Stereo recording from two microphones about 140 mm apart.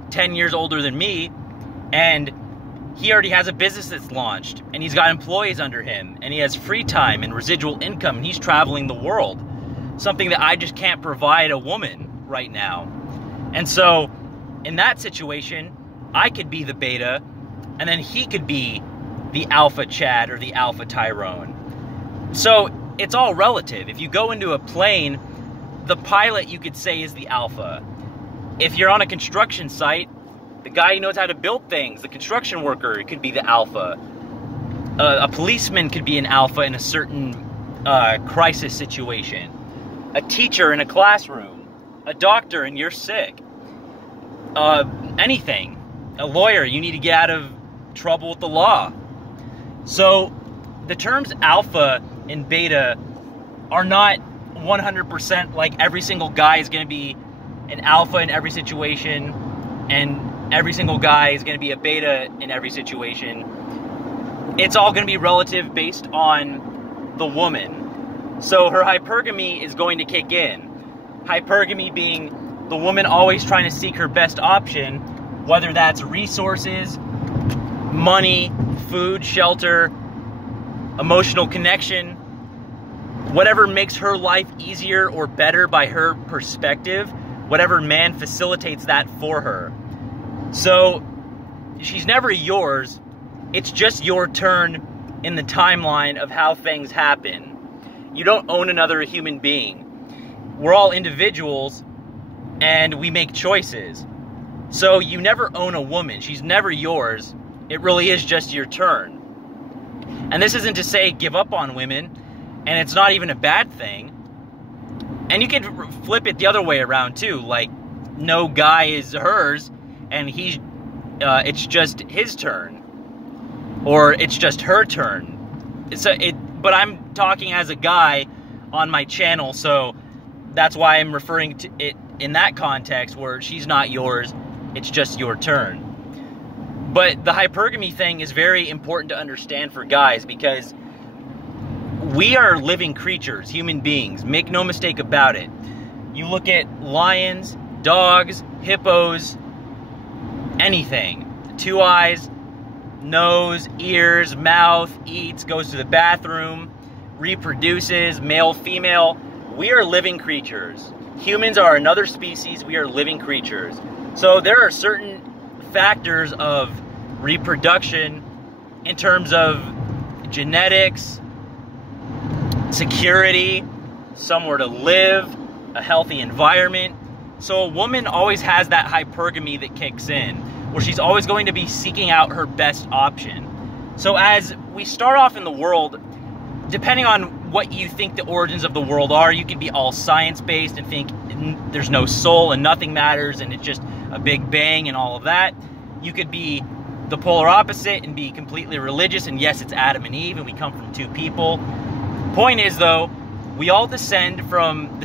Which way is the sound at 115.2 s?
5° left (ahead or behind).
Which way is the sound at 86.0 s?
15° right (ahead or behind).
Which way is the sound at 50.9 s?
10° left (ahead or behind).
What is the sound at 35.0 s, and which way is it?
Speech, 5° left (ahead or behind).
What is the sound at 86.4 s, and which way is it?
Speech, 10° left (ahead or behind).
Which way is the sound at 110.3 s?
5° left (ahead or behind).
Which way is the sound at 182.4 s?
10° left (ahead or behind).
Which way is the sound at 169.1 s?
10° left (ahead or behind).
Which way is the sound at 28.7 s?
10° left (ahead or behind).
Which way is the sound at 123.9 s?
5° left (ahead or behind).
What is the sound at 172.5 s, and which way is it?
Speech, 5° left (ahead or behind).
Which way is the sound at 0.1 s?
10° left (ahead or behind).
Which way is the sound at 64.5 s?
5° left (ahead or behind).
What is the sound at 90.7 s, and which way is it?
Speech, 15° left (ahead or behind).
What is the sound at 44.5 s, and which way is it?
Speech, 5° left (ahead or behind).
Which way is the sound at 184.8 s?
10° left (ahead or behind).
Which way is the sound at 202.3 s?
10° left (ahead or behind).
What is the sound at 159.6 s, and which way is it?
Speech, 10° left (ahead or behind).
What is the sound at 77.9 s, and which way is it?
Speech, 10° left (ahead or behind).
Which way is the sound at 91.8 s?
15° left (ahead or behind).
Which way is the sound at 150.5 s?
10° left (ahead or behind).